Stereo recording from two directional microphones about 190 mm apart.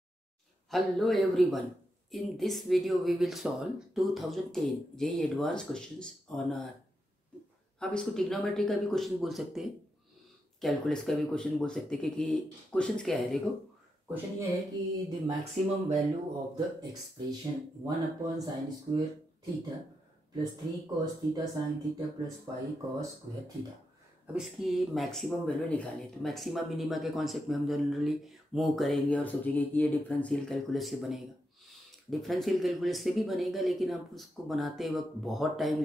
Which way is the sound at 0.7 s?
Centre (ahead or behind).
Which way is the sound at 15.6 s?
35° right (ahead or behind).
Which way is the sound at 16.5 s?
20° right (ahead or behind).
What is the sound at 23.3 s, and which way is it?
Speech, 20° right (ahead or behind).